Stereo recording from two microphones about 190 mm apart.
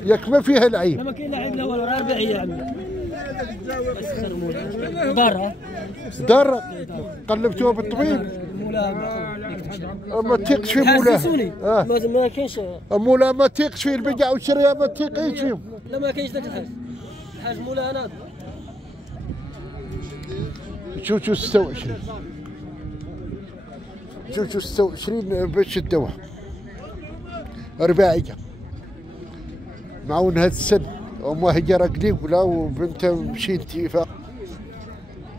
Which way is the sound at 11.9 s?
45° left (ahead or behind).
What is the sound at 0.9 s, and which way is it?
A man's voice, 40° left (ahead or behind).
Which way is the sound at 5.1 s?
45° left (ahead or behind).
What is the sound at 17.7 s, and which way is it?
Speech, 65° right (ahead or behind).